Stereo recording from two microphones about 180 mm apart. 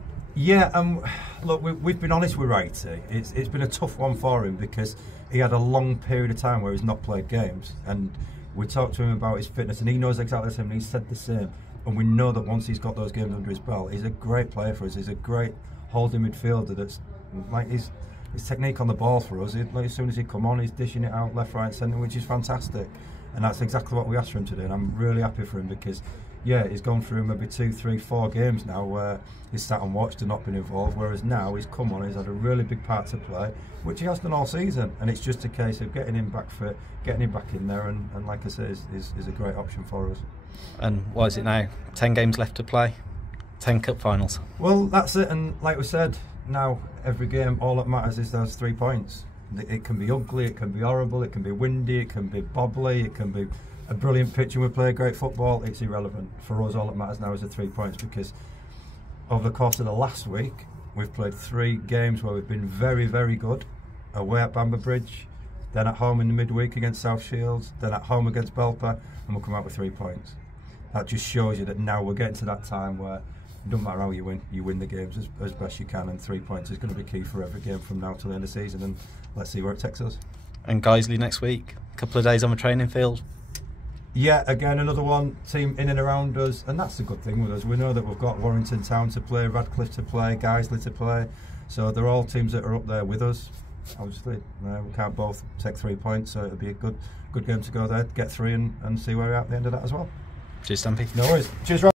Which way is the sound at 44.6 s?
15° right (ahead or behind).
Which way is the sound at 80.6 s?
Centre (ahead or behind).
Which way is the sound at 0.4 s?
10° right (ahead or behind).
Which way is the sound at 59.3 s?
10° right (ahead or behind).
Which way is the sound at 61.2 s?
15° right (ahead or behind).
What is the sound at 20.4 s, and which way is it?
Speech, 10° right (ahead or behind).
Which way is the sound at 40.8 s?
Centre (ahead or behind).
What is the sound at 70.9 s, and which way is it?
Speech, 15° right (ahead or behind).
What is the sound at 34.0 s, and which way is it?
Speech, 15° right (ahead or behind).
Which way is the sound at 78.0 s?
15° right (ahead or behind).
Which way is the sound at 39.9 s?
20° right (ahead or behind).